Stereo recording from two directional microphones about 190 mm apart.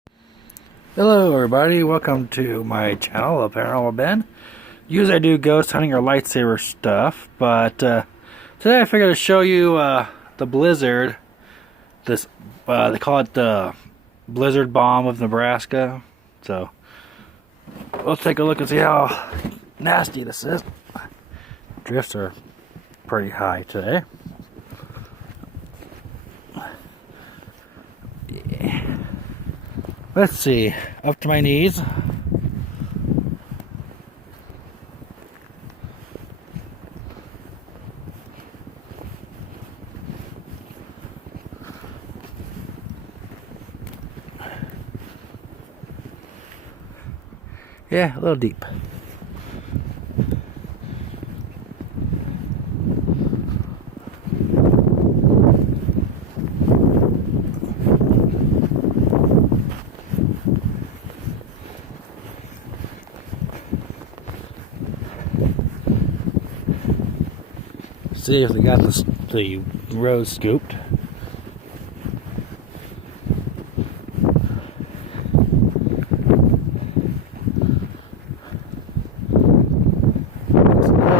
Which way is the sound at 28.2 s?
10° left (ahead or behind).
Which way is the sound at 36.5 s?
55° right (ahead or behind).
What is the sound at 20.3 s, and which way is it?
Speech, 20° left (ahead or behind).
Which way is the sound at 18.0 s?
5° left (ahead or behind).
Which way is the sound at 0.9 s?
20° left (ahead or behind).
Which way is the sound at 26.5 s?
20° left (ahead or behind).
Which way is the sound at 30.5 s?
45° left (ahead or behind).